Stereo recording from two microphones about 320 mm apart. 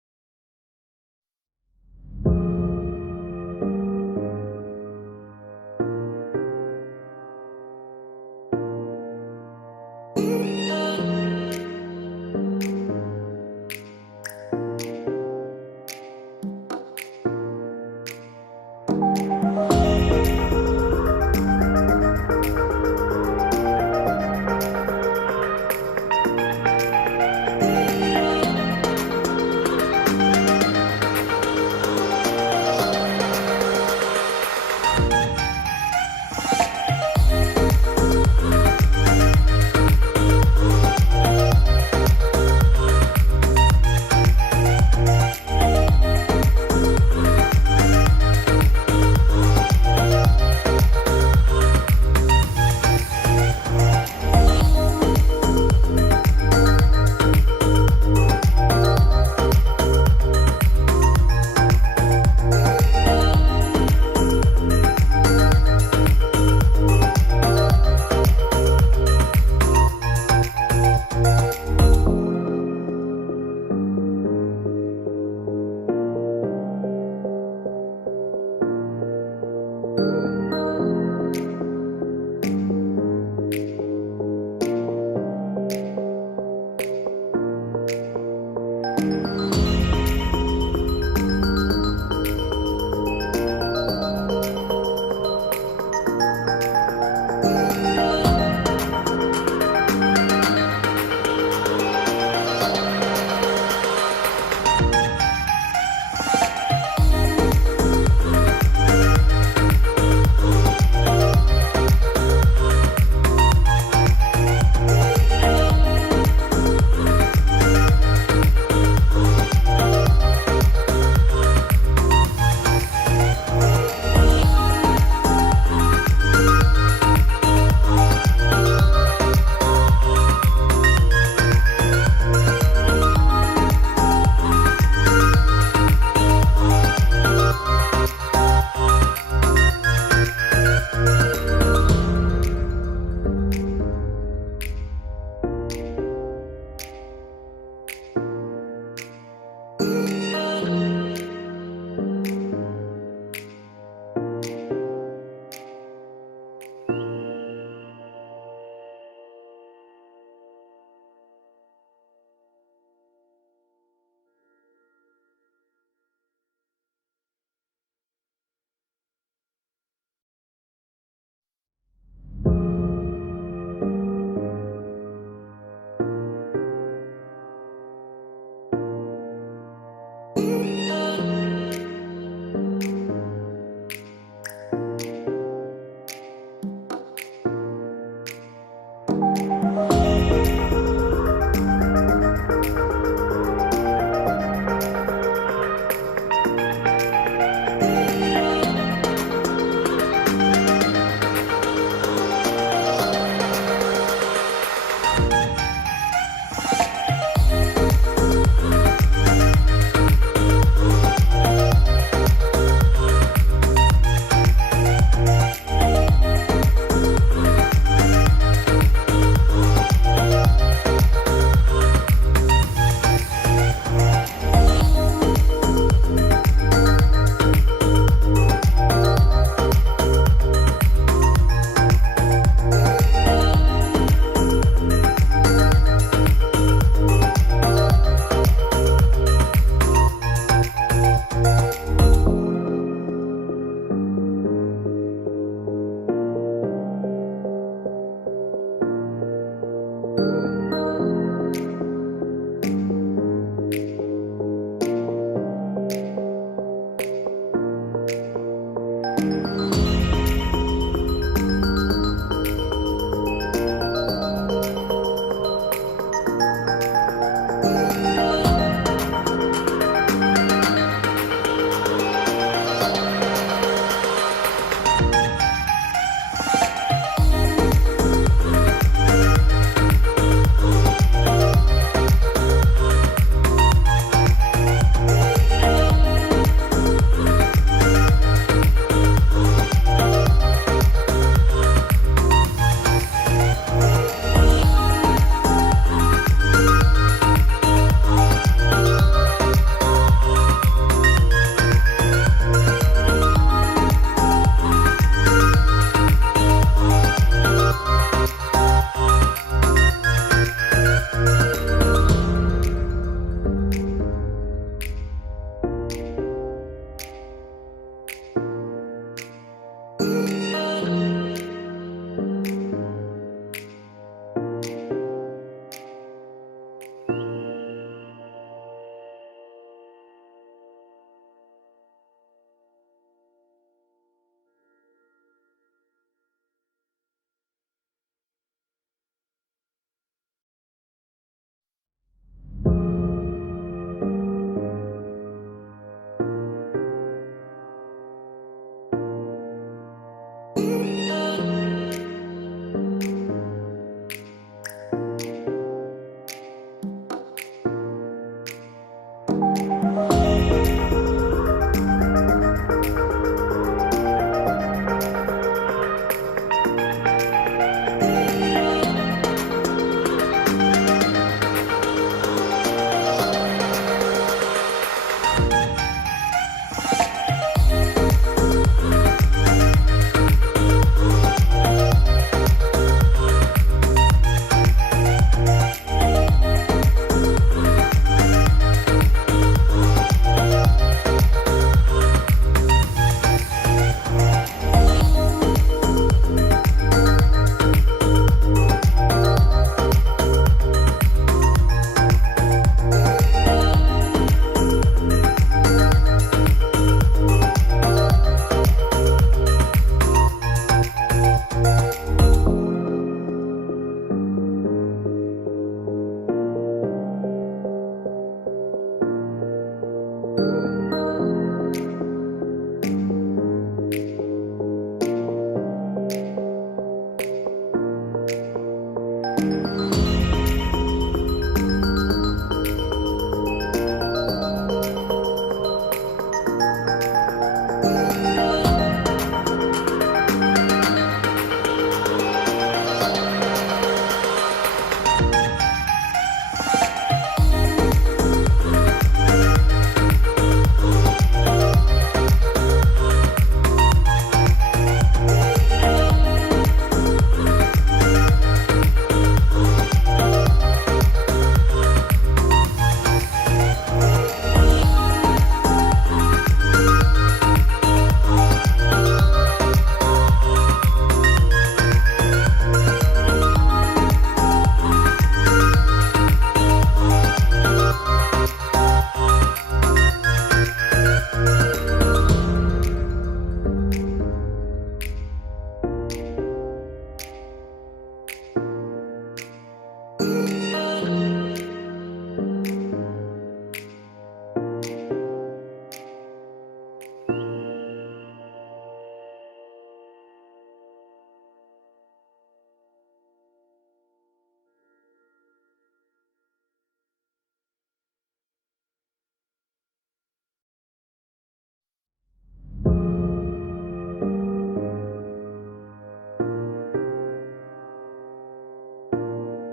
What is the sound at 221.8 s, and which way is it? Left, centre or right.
Music, right.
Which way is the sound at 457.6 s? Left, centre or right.
Left.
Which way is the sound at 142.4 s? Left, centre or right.
Centre.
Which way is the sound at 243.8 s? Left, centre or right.
Left.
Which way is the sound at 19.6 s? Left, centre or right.
Centre.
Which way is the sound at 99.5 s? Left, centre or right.
Left.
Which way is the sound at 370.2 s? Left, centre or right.
Left.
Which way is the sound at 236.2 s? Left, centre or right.
Left.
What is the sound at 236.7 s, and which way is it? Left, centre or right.
Music, centre.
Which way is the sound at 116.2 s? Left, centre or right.
Centre.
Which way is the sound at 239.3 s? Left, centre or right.
Right.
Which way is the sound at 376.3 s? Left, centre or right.
Centre.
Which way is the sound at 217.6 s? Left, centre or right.
Left.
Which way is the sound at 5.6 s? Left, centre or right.
Right.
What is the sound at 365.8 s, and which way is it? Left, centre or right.
Music, right.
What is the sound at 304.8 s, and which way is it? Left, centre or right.
Music, left.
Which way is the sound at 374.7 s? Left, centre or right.
Right.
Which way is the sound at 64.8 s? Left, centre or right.
Left.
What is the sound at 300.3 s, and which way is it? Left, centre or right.
Music, right.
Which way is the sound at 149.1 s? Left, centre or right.
Right.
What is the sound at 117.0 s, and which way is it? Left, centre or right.
Music, left.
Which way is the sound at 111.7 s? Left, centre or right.
Centre.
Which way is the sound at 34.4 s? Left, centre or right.
Right.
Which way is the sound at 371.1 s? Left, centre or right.
Left.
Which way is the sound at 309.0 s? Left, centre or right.
Right.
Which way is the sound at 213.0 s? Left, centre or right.
Right.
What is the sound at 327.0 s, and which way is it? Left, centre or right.
Music, right.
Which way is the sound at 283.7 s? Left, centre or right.
Right.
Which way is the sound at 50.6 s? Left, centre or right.
Centre.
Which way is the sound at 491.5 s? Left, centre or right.
Centre.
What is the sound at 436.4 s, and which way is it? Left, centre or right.
Music, right.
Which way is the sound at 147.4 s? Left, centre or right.
Right.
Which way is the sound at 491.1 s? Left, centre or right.
Centre.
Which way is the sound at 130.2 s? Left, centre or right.
Right.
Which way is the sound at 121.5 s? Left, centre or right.
Right.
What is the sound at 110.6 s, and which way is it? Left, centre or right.
Music, centre.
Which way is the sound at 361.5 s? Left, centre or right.
Left.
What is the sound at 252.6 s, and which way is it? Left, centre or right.
Music, left.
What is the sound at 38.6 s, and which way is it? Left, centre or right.
Music, left.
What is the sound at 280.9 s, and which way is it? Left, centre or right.
Music, centre.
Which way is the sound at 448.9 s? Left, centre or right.
Left.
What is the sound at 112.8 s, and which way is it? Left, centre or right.
Music, right.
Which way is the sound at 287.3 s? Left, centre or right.
Left.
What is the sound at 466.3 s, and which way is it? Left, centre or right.
Music, left.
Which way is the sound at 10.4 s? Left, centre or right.
Right.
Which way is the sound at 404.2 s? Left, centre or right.
Centre.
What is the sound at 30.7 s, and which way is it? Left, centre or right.
Music, left.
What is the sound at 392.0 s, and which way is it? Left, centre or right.
Music, right.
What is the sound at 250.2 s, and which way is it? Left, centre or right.
Music, centre.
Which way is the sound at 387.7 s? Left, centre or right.
Left.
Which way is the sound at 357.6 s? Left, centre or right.
Right.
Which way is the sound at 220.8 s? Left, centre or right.
Centre.